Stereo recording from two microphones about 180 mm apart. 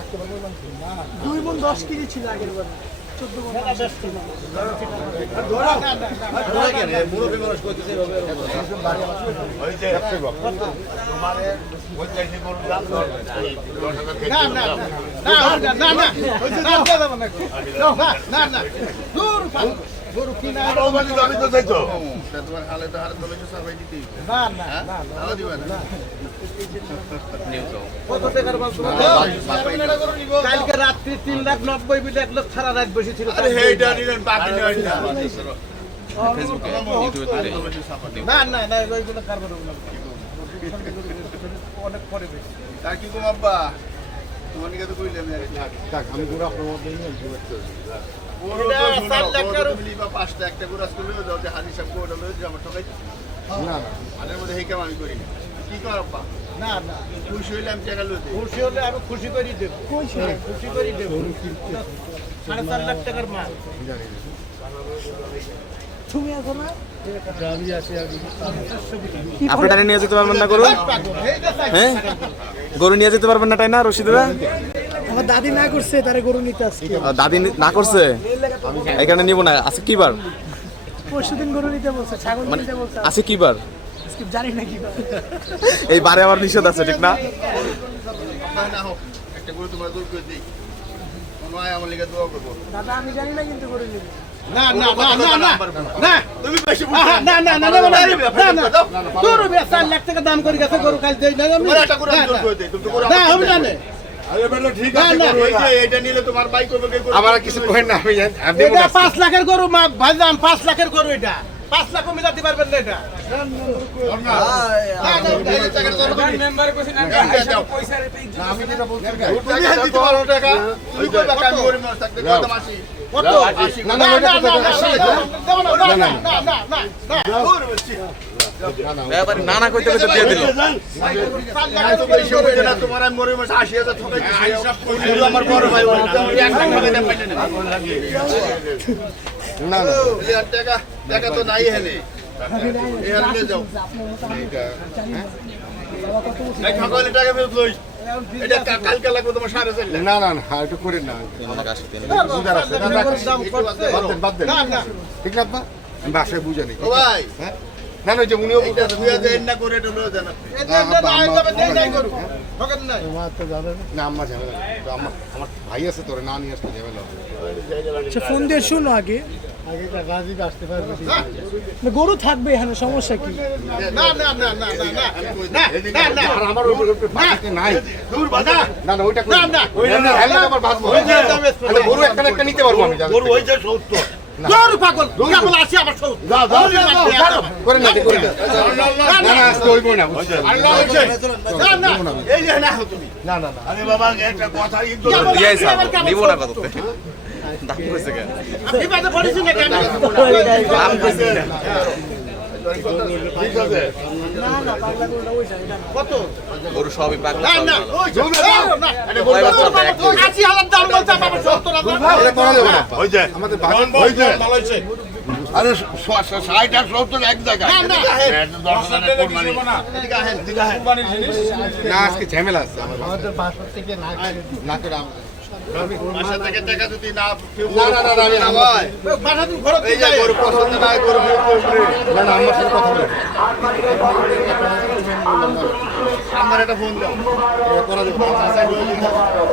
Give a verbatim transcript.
দুই মণ দশ কেজি ছিল আগের বার চোদ্দ মণ দশ কেজি ধরা ধরা কেন মুরব্বি মানুষ কইতেছে হবে ওই যে তোমারে ওই চাইনি কোন দাম না না না না না না ওই যে দাম দাও না না না দূর গরু কিনা আর ওবানি আমি তো যাইতো তোমার হালে তো হারে তবে সবাই দিতে না না না না দিবা না কত টাকার মাল তোমার কালকে রাত্রি তিন লাখ নব্বই বিল এক লাখ সারা রাত বসে ছিল আরে হেইটা নিলেন বাকি নয় না না না ওইগুলো কারবার না অনেক পরে বেশি তার কি গো আব্বা তোমার নিকে তো কইলাম থাক আমি পুরো আপনার মধ্যে নিয়ে যাচ্ছি এটা সাত লাখ টাকা মিলি বা পাঁচ টাকা একটা গুরাস করলে দাও যে হাজি সব কোড হলো যে আমার ঠকাই না না আরে মধ্যে হেই কাম আমি করি না কি কর আব্বা না না খুশি হইলে আমি টাকা লইতে খুশি হলে আমি খুশি করি দেব খুশি খুশি করি দেব সাড়ে চার লাখ টাকার মাল জানি তুমি আছো না আমি আসি আগে আপনারা নিয়ে যেতে পারবেন না গরু হ্যাঁ গরু নিয়ে যেতে পারবেন না তাই না রশিদরা আমার দাদি না করছে তারে গরু নিতে আসছে দাদি না করছে এই কারণে নিব না আজকে কি বার পরশুদিন গরু নিতে বলছে ছাগল নিতে বলছে আজকে কি বার আজকে জানি না কি বার এই বারে আমার নিষেধ আছে ঠিক না না হোক একটা গরু তোমার দূর করে দেই কোন আয় আমার লাগা দোয়া করব দাদা আমি জানি না কিন্তু গরু নিব না না না না না তুমি বেশি বুঝছো না না না না না গরু চার লাখ টাকা দাম করে গেছে গরু কাল দেই না আমি একটা গরু দূর করে দেই তুমি গরু না আমি জানি আরে বেটা ঠিক আছে গরু এই যে এটা নিলে তোমার বাইক করবে কে করবে আমার কিছু কই না আমি জানি আপনি এটা পাঁচ লাখের গরু মা ভাইজান পাঁচ লাখের গরু এটা পাঁচ লাখ কমে দিতে পারবেন না এটা না না এই টাকার গরু মেম্বার কইছেন আমি পয়সা রেটে আমি যেটা বলছি তুমি দিতে পারো টাকা তুমি কই টাকা আমি গরু মাস থাকতে কত মাসি কত না না না না না না না না না গরু বলছি ব্যাপারে নানা কইতে কইতে দিয়ে দিল তোমার আমি মরে মাস আশি হাজার ঠকাই দিছি আমার বড় ভাই বলে এক লাখ টাকা দেন পাইলেন না না এই টাকা টাকা তো নাই হেলে এই হালে যাও এই ঠকাইলে টাকা ফেরত লই এটা কালকে লাগবে তোমার সাড়ে চার লাখ না না না এটা করেন না আমার কাছে বুঝার আছে বাদ দেন বাদ দেন না না ঠিক না আপা আমি বাসায় বুঝা নেই ও ভাই হ্যাঁ না না যে উনিও এটা দুয়া দেন না করে এটা লও জান আপনি এটা না আই যাবে দেই যাই করু ঠকেন না আমার তো জানেন না আম্মা জানে না আমার আমার ভাই আছে তোরে না নিয়ে আসতে যাবে না আচ্ছা ফোন দিয়ে শুনো আগে আগে গাজী আসতে পারবে না গরু থাকবে এখানে সমস্যা কি না না না না না না না আর আমার উপর বাড়িতে নাই দূর বাজা না না ওইটা না না ওই না হেলে আমার বাজবো আচ্ছা গরু একটা একটা নিতে পারবো আমি গরু ওই যে সত্তর গরু পাগল কেবল আসি আমার সব দাও দাও করে না করে না না না কইব না আল্লাহ না না এই যে না তুমি না না না আরে বাবা একটা কথা ইজ্জত দিয়াইছ নিব না কত দাম কইছে কেন আপনি বাদে পড়িছেন না কেন দাম কইছে না ঠিক আছে না না পাগলা গরুটা ওই যায় না কত গরু সবই পাগলা না না ওই জমে দাও না এটা গরু আশি হাজার দাম বলছে বাবা সত্তর হাজার এটা করা যাবে না ওই যে আমাদের বাগান ওই যে মাল হইছে আরে ষাট আর সত্তর এক জায়গা না না দশ হাজার কোরবানি এদিকে আহেন এদিকে আহেন কোরবানির জিনিস না আজকে ঝামেলা আছে আমাদের বাসা থেকে না না করে বাসা থেকে টাকা যদি না না না না আমি ভাই বাসা তুমি ঘর থেকে যাই গরু পছন্দ না গরু না না আমার সাথে কথা বল আমার একটা ফোন দাও করা দেব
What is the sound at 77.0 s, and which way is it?
Speech, 20° left (ahead or behind).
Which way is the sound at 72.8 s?
25° left (ahead or behind).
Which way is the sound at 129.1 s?
Centre (ahead or behind).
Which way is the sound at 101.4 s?
30° left (ahead or behind).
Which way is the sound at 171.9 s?
40° left (ahead or behind).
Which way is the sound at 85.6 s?
20° left (ahead or behind).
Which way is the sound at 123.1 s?
Centre (ahead or behind).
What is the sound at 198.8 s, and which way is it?
Speech, 5° right (ahead or behind).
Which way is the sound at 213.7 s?
45° left (ahead or behind).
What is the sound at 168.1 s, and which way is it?
Speech, 55° left (ahead or behind).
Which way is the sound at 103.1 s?
20° left (ahead or behind).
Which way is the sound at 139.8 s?
10° right (ahead or behind).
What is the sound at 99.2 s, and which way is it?
Speech, 5° left (ahead or behind).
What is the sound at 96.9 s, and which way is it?
Speech, 10° left (ahead or behind).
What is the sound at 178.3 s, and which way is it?
A man's voice, 10° right (ahead or behind).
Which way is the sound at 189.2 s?
40° left (ahead or behind).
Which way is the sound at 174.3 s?
10° right (ahead or behind).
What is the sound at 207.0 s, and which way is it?
Speech, centre (ahead or behind).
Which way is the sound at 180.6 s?
5° right (ahead or behind).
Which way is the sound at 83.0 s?
30° left (ahead or behind).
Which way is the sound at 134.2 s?
60° left (ahead or behind).